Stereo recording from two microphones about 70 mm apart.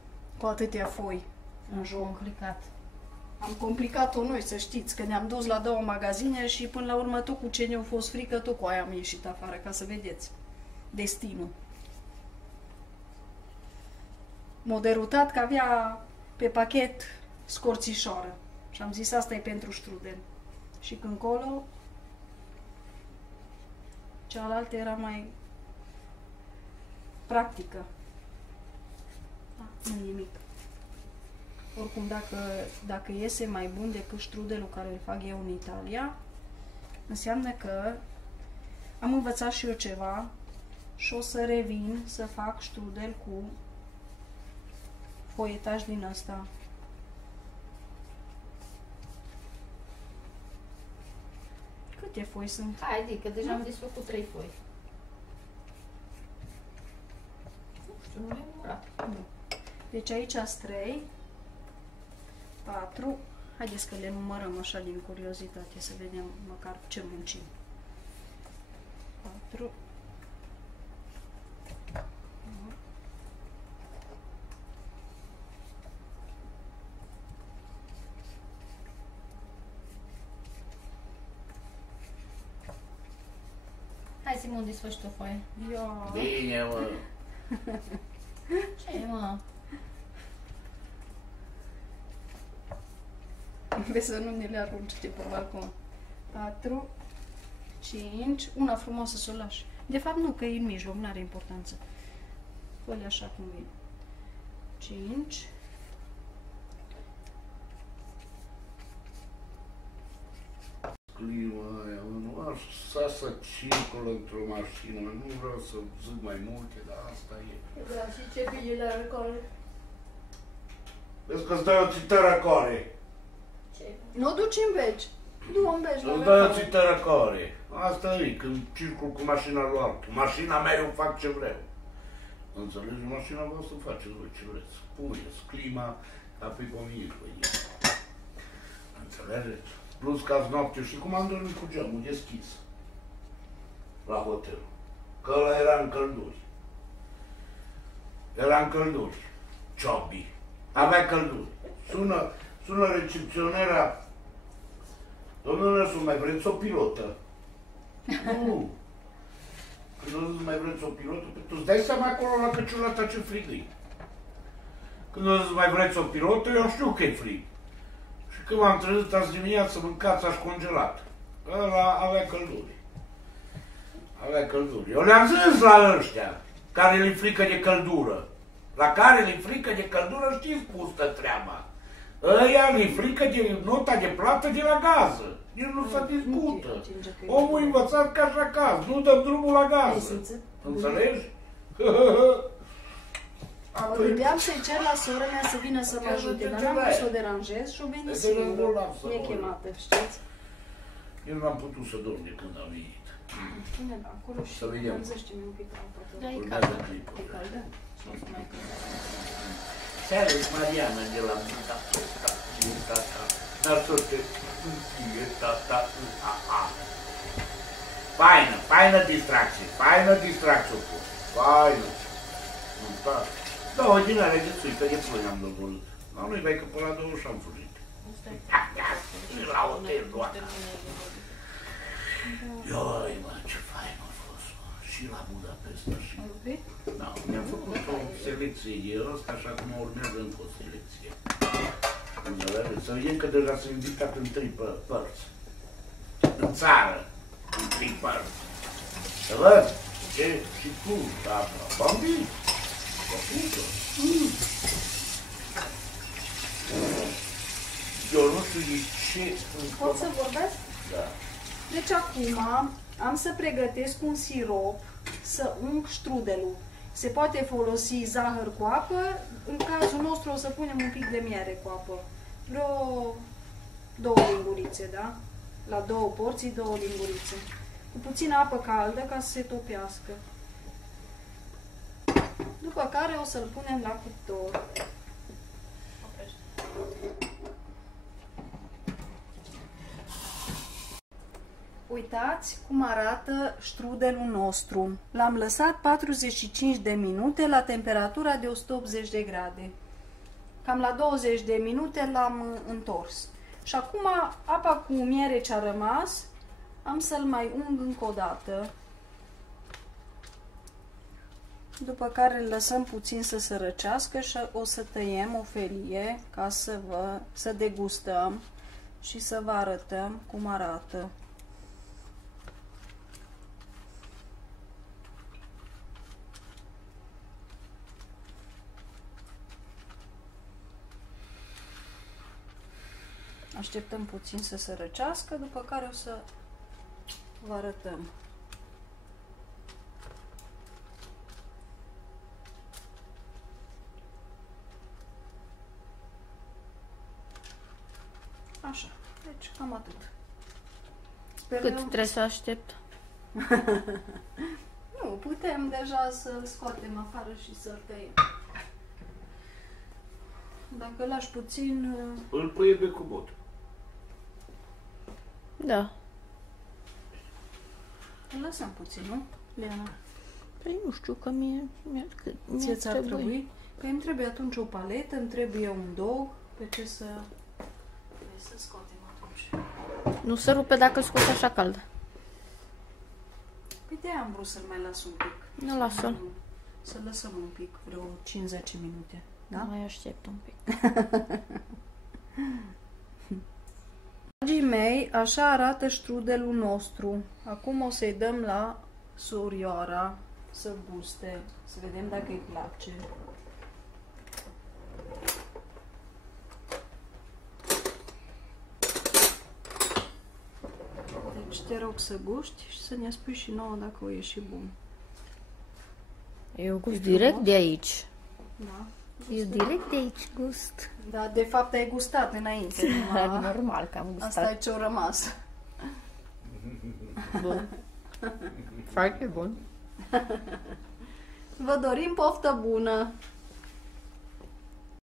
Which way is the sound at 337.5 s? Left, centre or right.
Centre.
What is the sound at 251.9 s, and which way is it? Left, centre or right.
Stir, centre.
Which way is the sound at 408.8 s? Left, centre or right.
Centre.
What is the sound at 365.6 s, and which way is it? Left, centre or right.
Speech, left.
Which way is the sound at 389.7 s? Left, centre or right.
Centre.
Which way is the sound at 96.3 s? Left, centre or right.
Centre.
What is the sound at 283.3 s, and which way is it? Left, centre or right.
Speech, centre.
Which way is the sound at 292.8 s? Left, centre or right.
Right.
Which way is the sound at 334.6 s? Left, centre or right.
Right.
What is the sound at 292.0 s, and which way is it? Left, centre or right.
Speech, centre.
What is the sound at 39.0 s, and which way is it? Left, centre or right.
A woman's voice, centre.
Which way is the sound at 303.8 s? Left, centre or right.
Centre.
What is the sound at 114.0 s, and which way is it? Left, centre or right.
Speech, right.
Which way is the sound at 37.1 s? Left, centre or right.
Centre.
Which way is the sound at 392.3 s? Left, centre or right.
Right.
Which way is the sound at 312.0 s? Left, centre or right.
Right.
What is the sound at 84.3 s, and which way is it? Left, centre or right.
A woman's voice, centre.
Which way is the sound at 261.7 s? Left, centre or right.
Centre.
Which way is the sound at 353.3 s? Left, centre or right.
Right.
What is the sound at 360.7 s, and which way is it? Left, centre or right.
Speech, right.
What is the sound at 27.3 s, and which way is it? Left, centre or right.
Speech, centre.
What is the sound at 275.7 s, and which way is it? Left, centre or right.
Speech, centre.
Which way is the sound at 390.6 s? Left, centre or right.
Right.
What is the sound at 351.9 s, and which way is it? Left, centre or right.
A woman's voice, left.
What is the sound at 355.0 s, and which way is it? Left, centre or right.
A woman's voice, right.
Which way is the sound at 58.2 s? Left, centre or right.
Centre.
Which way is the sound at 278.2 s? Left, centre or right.
Centre.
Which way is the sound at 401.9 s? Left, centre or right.
Right.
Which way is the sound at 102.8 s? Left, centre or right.
Centre.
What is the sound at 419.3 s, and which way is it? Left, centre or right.
A woman's voice, left.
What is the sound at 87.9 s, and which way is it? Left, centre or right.
A woman's voice, left.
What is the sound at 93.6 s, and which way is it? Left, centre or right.
Dishes, centre.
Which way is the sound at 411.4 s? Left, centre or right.
Centre.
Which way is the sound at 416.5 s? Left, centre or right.
Left.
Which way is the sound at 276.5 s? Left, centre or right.
Centre.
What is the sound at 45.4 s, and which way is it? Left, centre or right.
A woman's voice, centre.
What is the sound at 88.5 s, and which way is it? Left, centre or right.
A woman's voice, centre.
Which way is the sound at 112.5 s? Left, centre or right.
Right.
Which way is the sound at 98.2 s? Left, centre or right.
Centre.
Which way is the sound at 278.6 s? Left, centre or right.
Centre.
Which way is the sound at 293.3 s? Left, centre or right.
Right.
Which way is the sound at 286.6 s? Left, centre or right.
Centre.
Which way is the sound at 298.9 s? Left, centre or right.
Centre.